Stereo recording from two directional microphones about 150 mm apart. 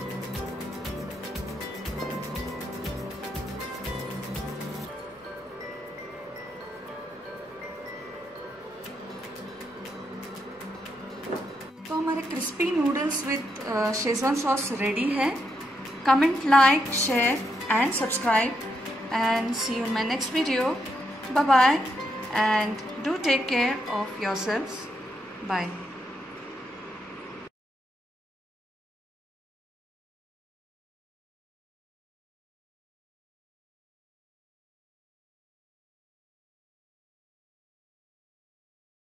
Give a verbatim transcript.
तो हमारे crispy noodles with Schezwan sauce ready है. Comment, like, share and subscribe, and see you in my next video. Bye bye, and do take care of yourselves. Bye.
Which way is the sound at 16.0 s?
Centre (ahead or behind).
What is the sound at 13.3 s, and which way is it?
A woman's voice, 20° right (ahead or behind).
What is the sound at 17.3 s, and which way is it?
Speech, 10° left (ahead or behind).